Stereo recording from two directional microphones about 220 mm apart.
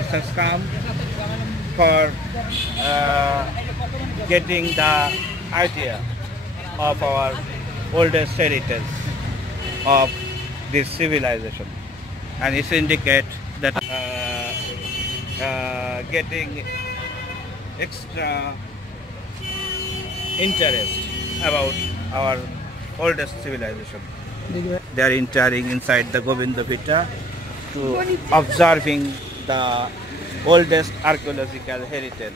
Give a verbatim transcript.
has come for uh, getting the idea of our oldest heritage of this civilization, and it indicates that uh, uh, getting extra interest about our oldest civilization. They are entering inside the Govinda Pita to observing the oldest archaeological heritage.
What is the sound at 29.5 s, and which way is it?
Speech, 20° right (ahead or behind).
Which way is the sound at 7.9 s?
25° right (ahead or behind).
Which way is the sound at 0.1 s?
55° right (ahead or behind).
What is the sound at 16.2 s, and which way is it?
Speech, centre (ahead or behind).